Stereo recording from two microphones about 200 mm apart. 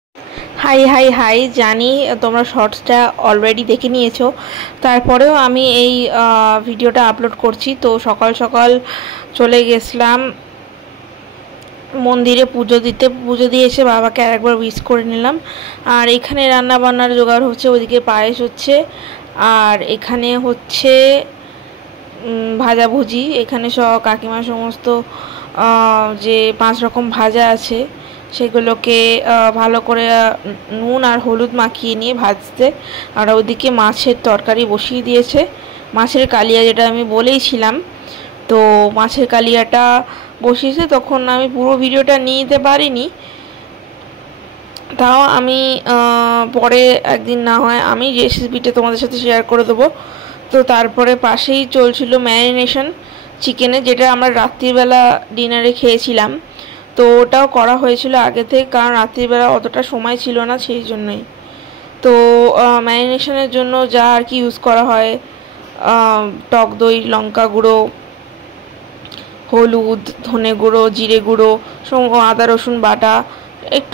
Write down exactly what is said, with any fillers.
High high high জানি তোমরা শর্টসটা already দেখে নিয়েছো, তারপরেও আমি এই ভিডিওটা আপলোড করছি। তো সকাল সকাল চলে গেছিলাম মন্দিরে পুজো দিতে, পুজো দিয়ে এসে বাবাকে আরেকবার উইশ করে নিলাম। আর এখানে রান্না বান্নার জোগাড় হচ্ছে, ওইদিকে পায়েস হচ্ছে, আর এখানে হচ্ছে ভাজাভুজি। এখানে সব কাকিমা সমস্ত যে পাঁচ রকম ভাজা আছে সেগুলোকে ভালো করে নুন আর হলুদ মাখিয়ে নিয়ে ভাজতে, আর ওইদিকে মাছের তরকারি বসিয়ে দিয়েছে, মাছের কালিয়া যেটা আমি বলেইছিলাম। তো মাছের কালিয়াটা বসিয়েছে, তখন আমি পুরো ভিডিওটা নিয়ে নিতে পারিনি, তাও আমি পরে একদিন না হয় আমি রেসিপিটা তোমাদের সাথে শেয়ার করে দেবো। তো তারপরে পাশেই চলছিল ম্যারিনেশন চিকেনের, যেটা আমরা রাত্রিবেলা ডিনারে খেয়েছিলাম। তো ওটাও করা হয়েছিল আগে থেকে, কারণ রাত্রিবেলা অতটা সময় ছিল না, সেই জন্যই। তো ম্যারিনেশনের জন্য যা আর কি ইউজ করা হয়, টক দই, লঙ্কা গুঁড়ো, হলুদ, ধনে গুঁড়ো, জিরে গুঁড়ো, আদা রসুন বাটা, একটু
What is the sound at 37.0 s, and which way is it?
Speech, 25° right (ahead or behind).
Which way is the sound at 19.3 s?
30° right (ahead or behind).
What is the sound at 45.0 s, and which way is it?
Speech, 25° right (ahead or behind).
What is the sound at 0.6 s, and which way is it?
A woman's voice, 25° right (ahead or behind).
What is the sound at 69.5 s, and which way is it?
Speech, 25° right (ahead or behind).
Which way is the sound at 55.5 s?
20° right (ahead or behind).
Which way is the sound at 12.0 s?
20° right (ahead or behind).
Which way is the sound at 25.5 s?
30° right (ahead or behind).